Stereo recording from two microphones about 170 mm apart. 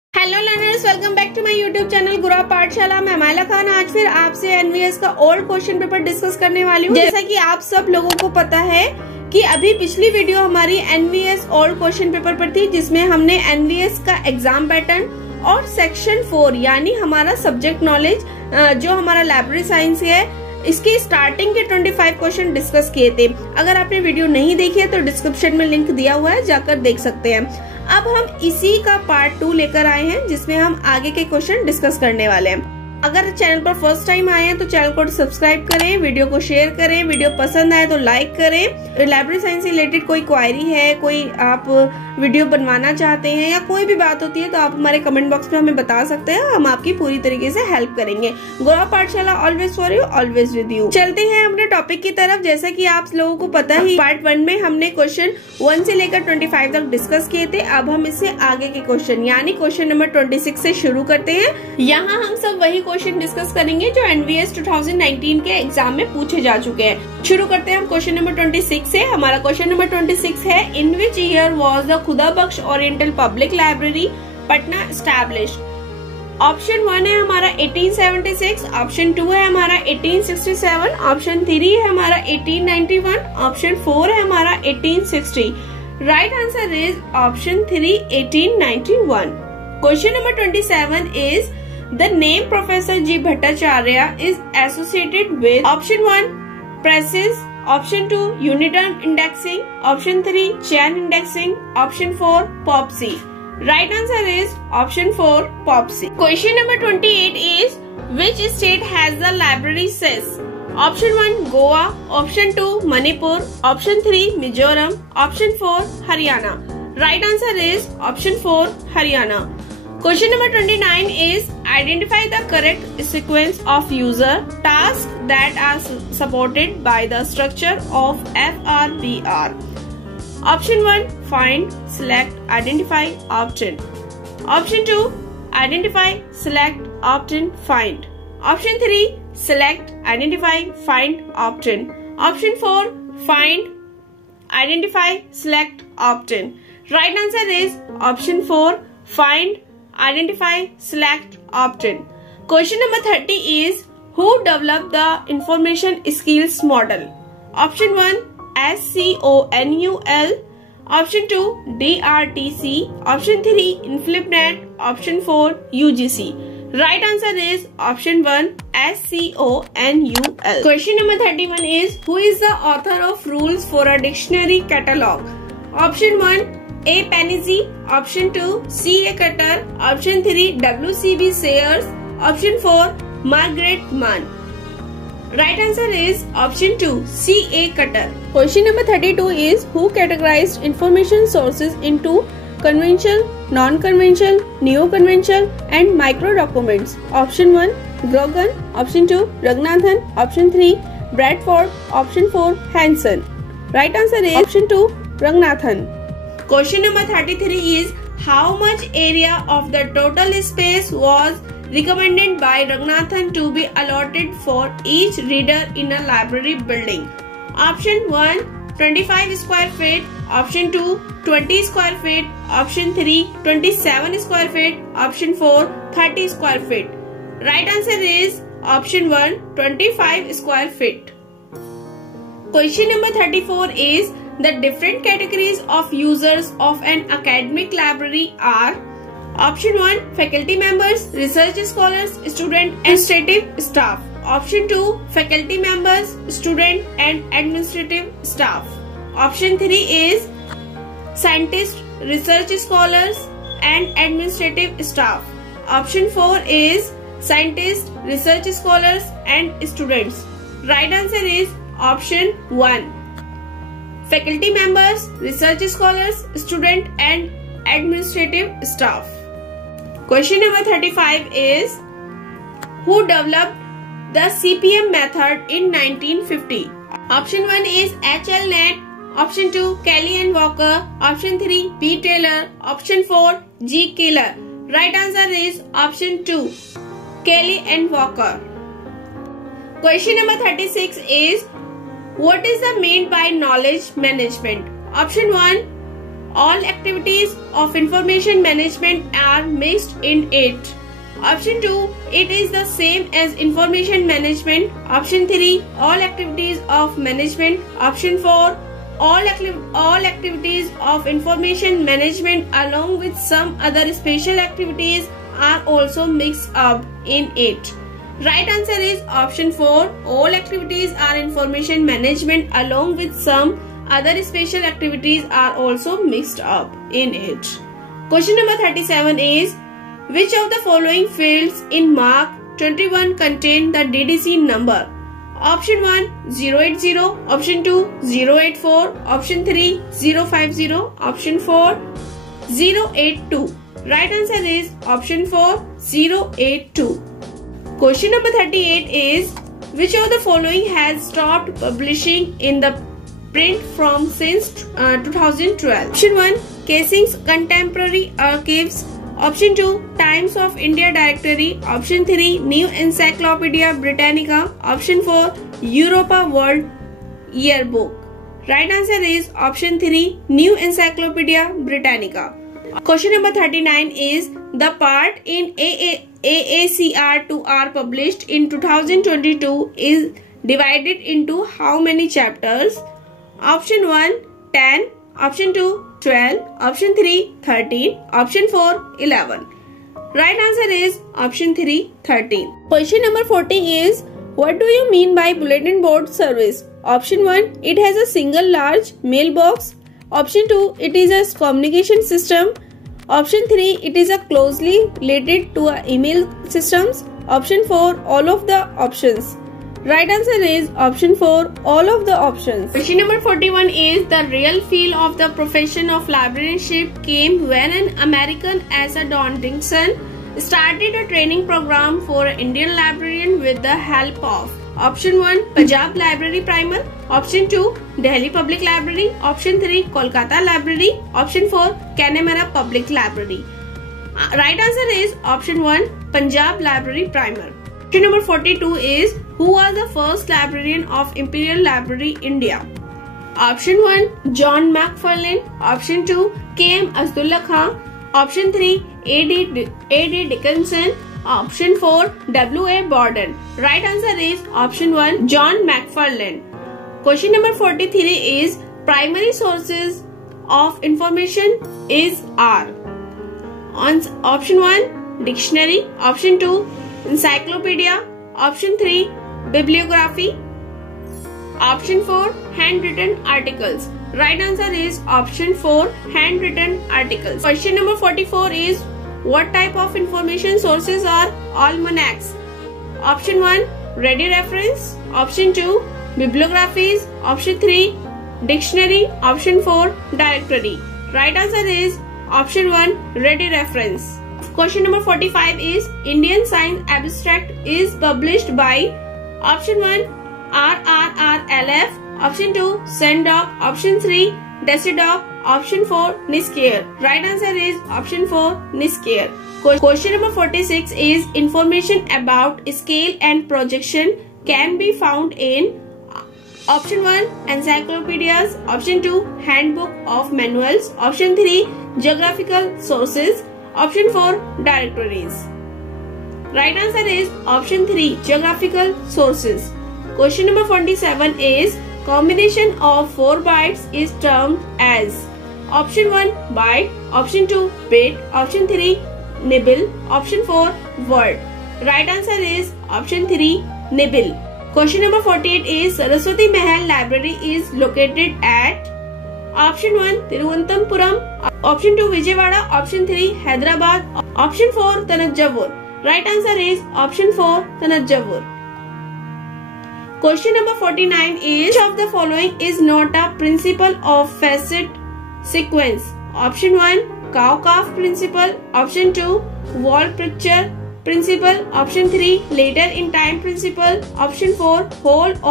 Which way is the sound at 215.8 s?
55° left (ahead or behind).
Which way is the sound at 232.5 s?
50° left (ahead or behind).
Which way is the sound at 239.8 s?
50° left (ahead or behind).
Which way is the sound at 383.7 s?
60° left (ahead or behind).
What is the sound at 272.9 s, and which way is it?
A woman's voice, 55° left (ahead or behind).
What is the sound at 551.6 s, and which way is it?
A woman's voice, 45° left (ahead or behind).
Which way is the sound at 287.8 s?
55° left (ahead or behind).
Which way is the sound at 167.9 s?
50° left (ahead or behind).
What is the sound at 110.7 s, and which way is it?
Speech, 35° left (ahead or behind).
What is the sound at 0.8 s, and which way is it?
Speech, 45° left (ahead or behind).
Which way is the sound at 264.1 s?
50° left (ahead or behind).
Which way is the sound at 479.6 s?
55° left (ahead or behind).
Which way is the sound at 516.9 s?
55° left (ahead or behind).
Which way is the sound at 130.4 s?
40° left (ahead or behind).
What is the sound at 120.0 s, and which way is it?
A woman's voice, 40° left (ahead or behind).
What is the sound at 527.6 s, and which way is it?
Speech, 50° left (ahead or behind).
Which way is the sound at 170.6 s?
50° left (ahead or behind).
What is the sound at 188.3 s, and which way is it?
A woman's voice, centre (ahead or behind).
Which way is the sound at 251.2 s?
50° left (ahead or behind).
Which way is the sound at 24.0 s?
45° left (ahead or behind).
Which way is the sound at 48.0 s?
45° left (ahead or behind).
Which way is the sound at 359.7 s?
50° left (ahead or behind).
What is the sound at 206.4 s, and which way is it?
Speech, 50° left (ahead or behind).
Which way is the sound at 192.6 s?
Centre (ahead or behind).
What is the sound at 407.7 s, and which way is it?
Speech, centre (ahead or behind).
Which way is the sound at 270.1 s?
50° left (ahead or behind).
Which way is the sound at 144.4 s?
45° left (ahead or behind).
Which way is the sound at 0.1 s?
45° left (ahead or behind).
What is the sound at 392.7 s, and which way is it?
A woman's voice, centre (ahead or behind).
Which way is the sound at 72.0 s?
40° left (ahead or behind).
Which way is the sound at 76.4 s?
35° left (ahead or behind).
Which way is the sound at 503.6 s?
50° left (ahead or behind).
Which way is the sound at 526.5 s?
55° left (ahead or behind).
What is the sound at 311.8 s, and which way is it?
A woman's voice, 50° left (ahead or behind).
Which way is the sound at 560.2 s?
45° left (ahead or behind).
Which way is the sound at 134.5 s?
45° left (ahead or behind).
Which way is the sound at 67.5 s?
50° left (ahead or behind).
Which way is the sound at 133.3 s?
35° left (ahead or behind).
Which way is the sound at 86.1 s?
55° left (ahead or behind).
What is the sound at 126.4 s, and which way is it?
A woman's voice, 45° left (ahead or behind).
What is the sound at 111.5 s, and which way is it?
A woman's voice, 45° left (ahead or behind).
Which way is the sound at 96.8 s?
40° left (ahead or behind).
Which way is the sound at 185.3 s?
55° left (ahead or behind).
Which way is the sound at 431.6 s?
60° left (ahead or behind).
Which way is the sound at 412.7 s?
55° left (ahead or behind).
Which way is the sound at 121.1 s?
50° left (ahead or behind).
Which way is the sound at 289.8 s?
50° left (ahead or behind).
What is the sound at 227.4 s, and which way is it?
A woman's voice, 60° left (ahead or behind).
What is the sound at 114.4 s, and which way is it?
A woman's voice, 45° left (ahead or behind).